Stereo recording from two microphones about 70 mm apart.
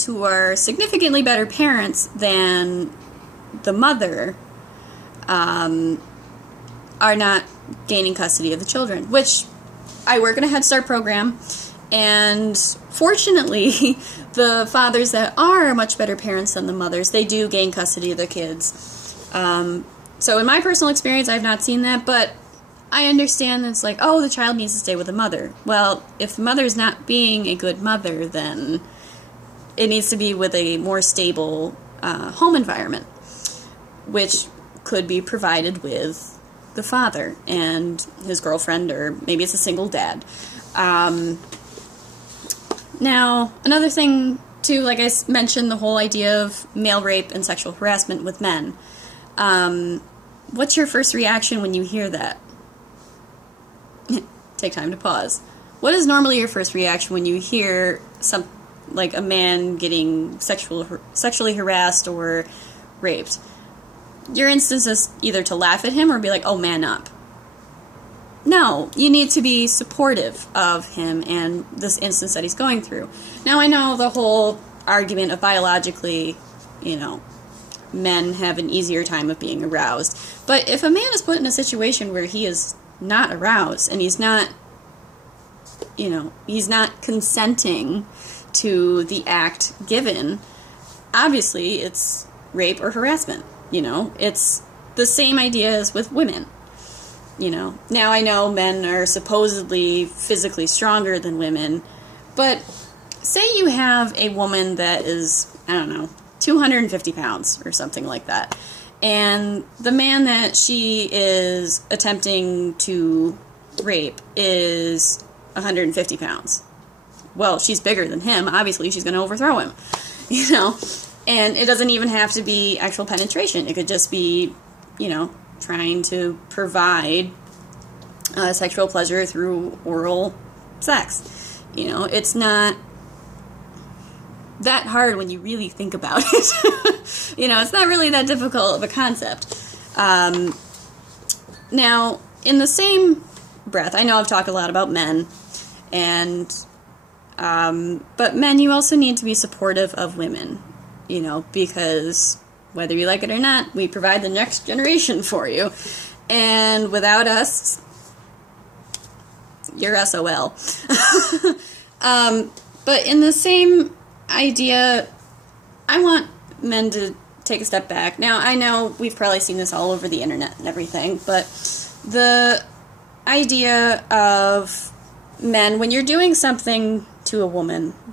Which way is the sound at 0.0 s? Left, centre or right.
Left.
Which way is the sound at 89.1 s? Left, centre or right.
Left.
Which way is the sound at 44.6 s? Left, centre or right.
Left.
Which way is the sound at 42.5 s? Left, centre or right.
Left.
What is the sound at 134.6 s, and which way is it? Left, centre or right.
Speech, left.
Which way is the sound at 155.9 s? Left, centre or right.
Left.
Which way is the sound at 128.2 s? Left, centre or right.
Left.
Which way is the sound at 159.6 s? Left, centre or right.
Left.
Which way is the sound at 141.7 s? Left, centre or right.
Left.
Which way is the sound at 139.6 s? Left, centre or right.
Left.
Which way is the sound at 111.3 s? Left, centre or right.
Left.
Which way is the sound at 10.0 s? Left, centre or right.
Left.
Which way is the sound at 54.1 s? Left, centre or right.
Left.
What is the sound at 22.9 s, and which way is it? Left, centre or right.
A woman's voice, left.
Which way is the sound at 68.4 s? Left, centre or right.
Left.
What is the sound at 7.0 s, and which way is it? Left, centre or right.
Speech, left.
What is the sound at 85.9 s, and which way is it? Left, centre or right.
Speech, left.